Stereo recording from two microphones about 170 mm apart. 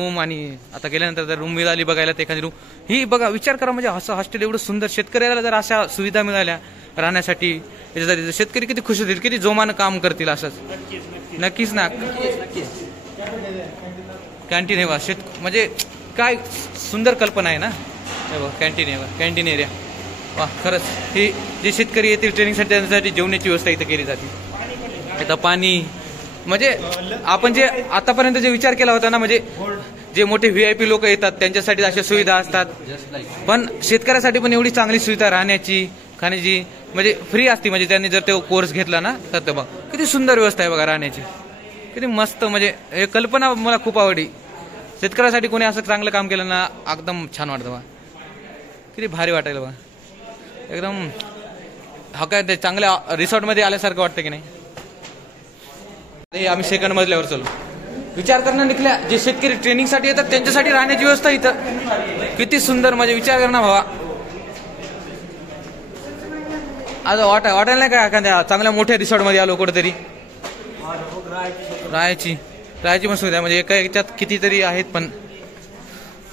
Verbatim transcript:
room आणि आता गेल्यानंतर जर रूम मिळाली बघायला तर एखादी रूम ही बघा विचार करा म्हणजे असं हॉस्टेल एवढं सुंदर शेतकऱ्याला जर अशा सुविधा मिळाल्या राहण्यासाठी याच्यासाठी शेतकरी किती खुश होतील किती जोमानं काम करतील असंच नक्कीच ना कॅन्टीन आहे शेत म्हणजे काय सुंदर कल्पना आहे ना कॅन्टीन आहे कॅन्टीन एरिया वा खरंच ही जे शेतकरी येतील ट्रेनिंगसाठी त्यांच्यासाठी जेवणाची व्यवस्था इथं केली जाते इथं पाणी म्हणजे आपण जे आतापर्यंत जे विचार केला होता ना म्हणजे जे मोठे व्ही आय पी लोक येतात त्यांच्यासाठी अशा सुविधा असतात पण शेतकऱ्यासाठी पण एवढी चांगली सुविधा राहण्याची खाण्याची म्हणजे फ्री असते म्हणजे त्यांनी जर तो कोर्स घेतला ना तर ते बघ किती सुंदर व्यवस्था आहे बघा राहण्याची किती मस्त म्हणजे हे कल्पना मला खूप आवडली शेतकऱ्यासाठी कोणी असं चांगलं काम केलं ना एकदम छान वाटतं बघा किती भारी वाटायला बघा एकदम हा काय ते चांगल्या रिसॉर्टमध्ये आल्यासारखं वाटतं की नाही आम्ही सेकंड मजल्यावर चलो विचार करणं निघल्या जे शेतकरी ट्रेनिंगसाठी येतात त्यांच्यासाठी राहण्याची व्यवस्था इथं किती सुंदर म्हणजे विचार करणं भावा आता वाटा वाटायला नाही का एखाद्या चांगल्या मोठ्या रिसॉर्टमध्ये आलो कुठेतरी राहायची राहायची पण सुविधा म्हणजे एका याच्यात कितीतरी आहेत पण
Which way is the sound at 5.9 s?
Centre (ahead or behind).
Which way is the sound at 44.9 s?
5° left (ahead or behind).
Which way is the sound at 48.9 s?
5° right (ahead or behind).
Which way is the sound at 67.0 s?
20° left (ahead or behind).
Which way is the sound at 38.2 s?
5° left (ahead or behind).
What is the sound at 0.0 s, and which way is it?
A man's voice, 5° left (ahead or behind).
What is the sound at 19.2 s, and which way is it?
A man's voice, 5° right (ahead or behind).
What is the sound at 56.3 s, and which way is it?
A man's voice, 5° right (ahead or behind).